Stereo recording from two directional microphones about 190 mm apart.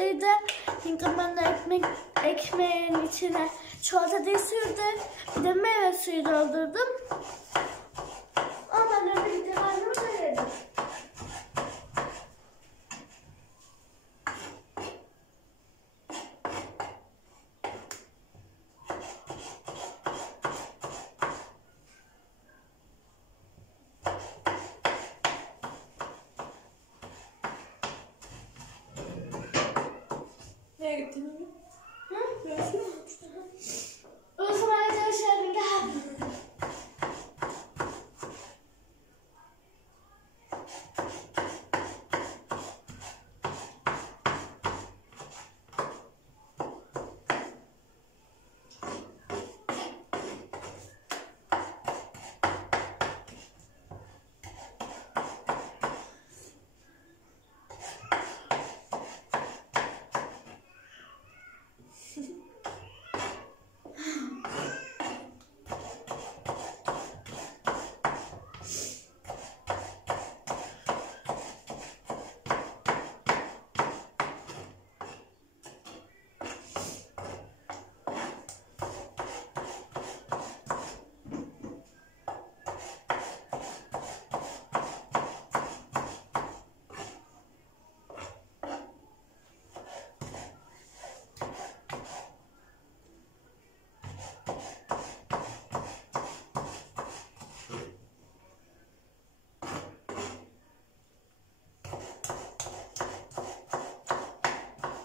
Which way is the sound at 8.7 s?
45° left (ahead or behind).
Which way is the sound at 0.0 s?
10° left (ahead or behind).